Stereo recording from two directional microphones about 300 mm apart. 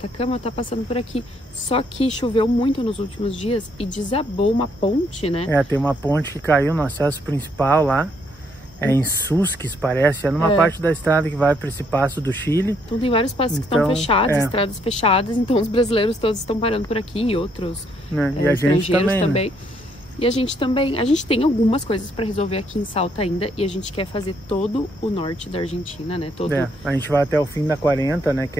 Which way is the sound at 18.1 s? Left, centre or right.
Centre.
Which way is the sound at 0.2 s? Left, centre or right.
Centre.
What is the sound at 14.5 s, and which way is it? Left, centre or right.
A woman's voice, centre.